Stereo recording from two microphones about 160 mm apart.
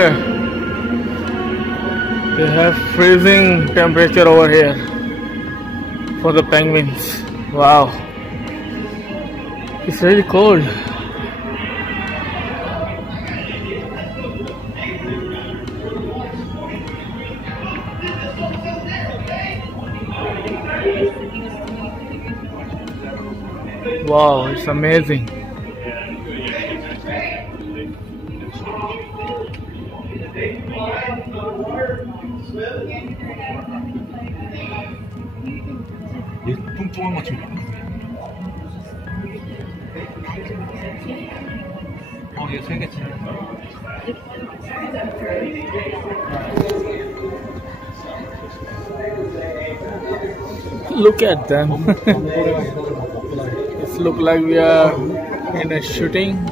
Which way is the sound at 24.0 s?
5° left (ahead or behind).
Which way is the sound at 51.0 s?
10° right (ahead or behind).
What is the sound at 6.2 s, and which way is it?
Speech, 25° left (ahead or behind).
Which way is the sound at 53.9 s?
Centre (ahead or behind).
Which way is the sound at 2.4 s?
25° left (ahead or behind).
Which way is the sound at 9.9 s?
20° left (ahead or behind).